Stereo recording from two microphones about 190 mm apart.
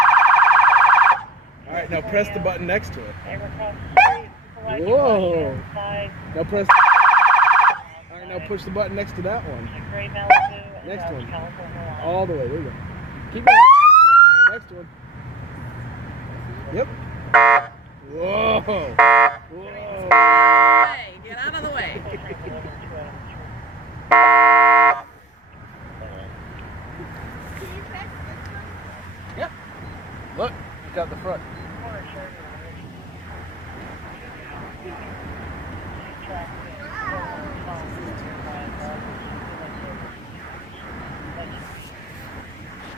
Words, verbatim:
All right, now press the button next to it. Whoa. Now press. All right, now push the button next to that one. Next one. All the way. There you go. Keep going. Next one. Yep. Whoa. Whoa. Hey, get out of the way. Yep. Look, look out the front.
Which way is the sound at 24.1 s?
10° right (ahead or behind).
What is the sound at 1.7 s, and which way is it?
Speech, 35° right (ahead or behind).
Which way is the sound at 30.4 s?
5° right (ahead or behind).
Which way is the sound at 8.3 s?
30° right (ahead or behind).